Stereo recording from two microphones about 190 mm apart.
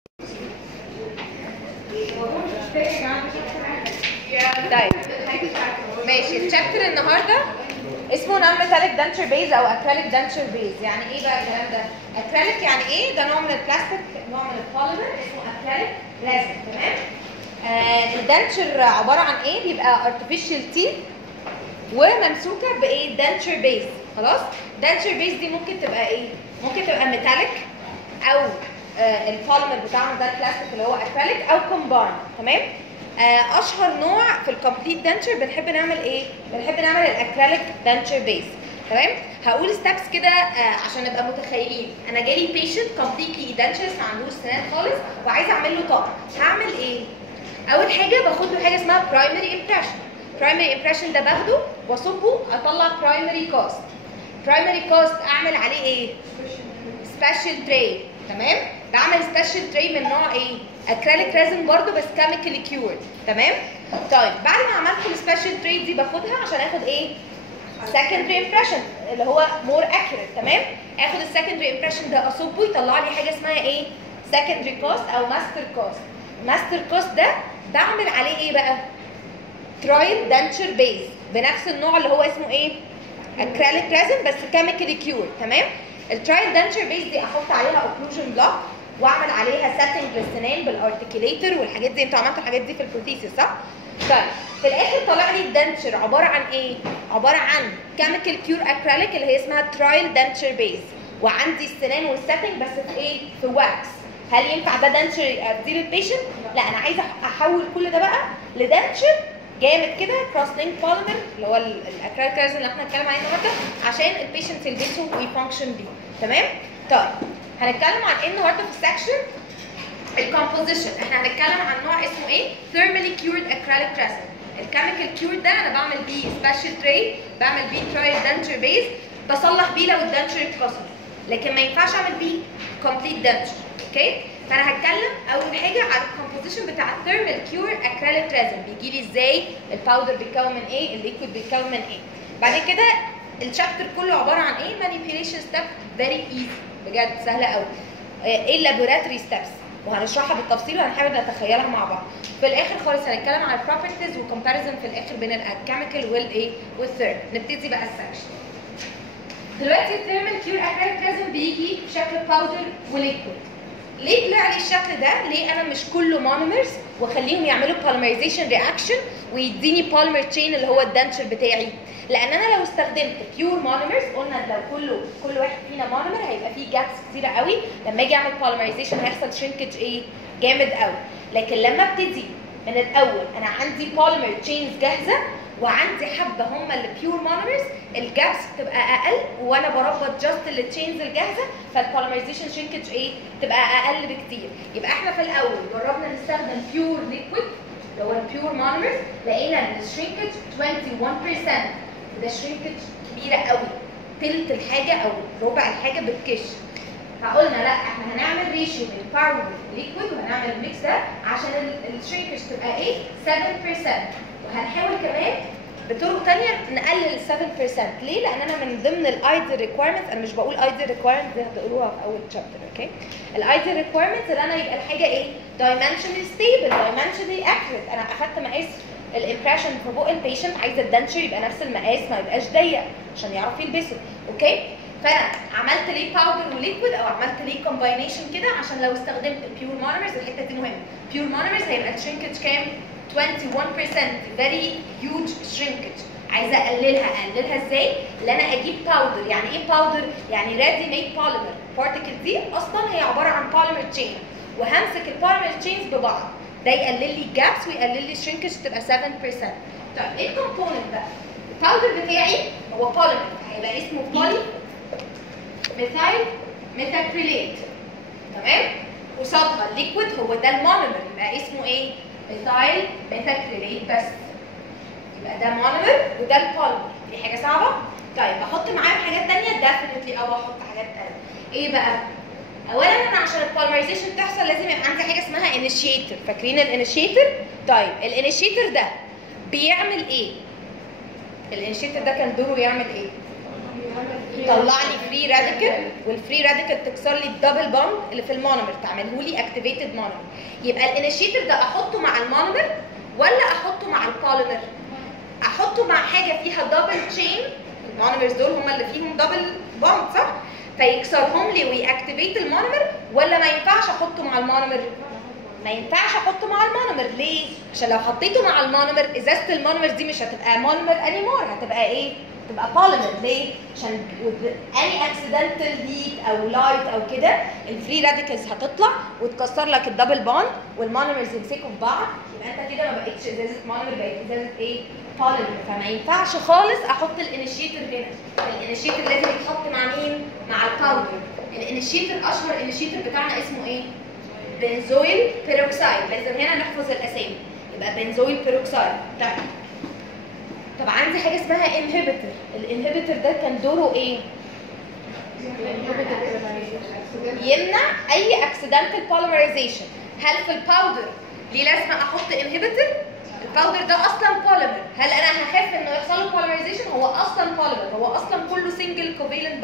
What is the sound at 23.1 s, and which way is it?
A woman's voice, 45° left (ahead or behind).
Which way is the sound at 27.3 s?
40° left (ahead or behind).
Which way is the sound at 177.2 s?
30° left (ahead or behind).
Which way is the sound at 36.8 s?
40° left (ahead or behind).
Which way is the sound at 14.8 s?
35° right (ahead or behind).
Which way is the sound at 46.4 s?
55° left (ahead or behind).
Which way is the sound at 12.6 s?
40° right (ahead or behind).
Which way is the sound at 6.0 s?
50° left (ahead or behind).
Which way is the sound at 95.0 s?
45° left (ahead or behind).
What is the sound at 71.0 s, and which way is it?
A woman's voice, 45° left (ahead or behind).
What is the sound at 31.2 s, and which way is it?
A woman's voice, 35° left (ahead or behind).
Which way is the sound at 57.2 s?
50° left (ahead or behind).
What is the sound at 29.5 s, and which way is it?
A woman's voice, 45° left (ahead or behind).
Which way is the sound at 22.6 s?
35° left (ahead or behind).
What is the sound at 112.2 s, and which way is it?
A woman's voice, 40° left (ahead or behind).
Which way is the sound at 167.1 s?
40° left (ahead or behind).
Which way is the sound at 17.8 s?
35° right (ahead or behind).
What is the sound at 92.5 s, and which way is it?
A woman's voice, 45° left (ahead or behind).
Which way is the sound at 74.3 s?
35° left (ahead or behind).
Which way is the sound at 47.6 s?
55° left (ahead or behind).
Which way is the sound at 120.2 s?
55° left (ahead or behind).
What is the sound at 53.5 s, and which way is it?
A woman's voice, 50° left (ahead or behind).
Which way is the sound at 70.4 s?
35° left (ahead or behind).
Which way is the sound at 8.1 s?
20° left (ahead or behind).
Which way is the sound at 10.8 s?
35° right (ahead or behind).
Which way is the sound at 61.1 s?
50° left (ahead or behind).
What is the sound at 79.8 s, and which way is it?
A woman's voice, 40° left (ahead or behind).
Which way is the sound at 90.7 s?
45° left (ahead or behind).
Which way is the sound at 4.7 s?
50° left (ahead or behind).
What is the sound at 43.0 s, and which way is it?
A woman's voice, 60° left (ahead or behind).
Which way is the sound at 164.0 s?
45° left (ahead or behind).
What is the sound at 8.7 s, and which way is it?
A woman's voice, 5° left (ahead or behind).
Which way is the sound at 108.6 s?
30° left (ahead or behind).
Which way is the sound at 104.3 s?
30° left (ahead or behind).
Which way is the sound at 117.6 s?
40° left (ahead or behind).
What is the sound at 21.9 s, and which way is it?
A woman's voice, 25° left (ahead or behind).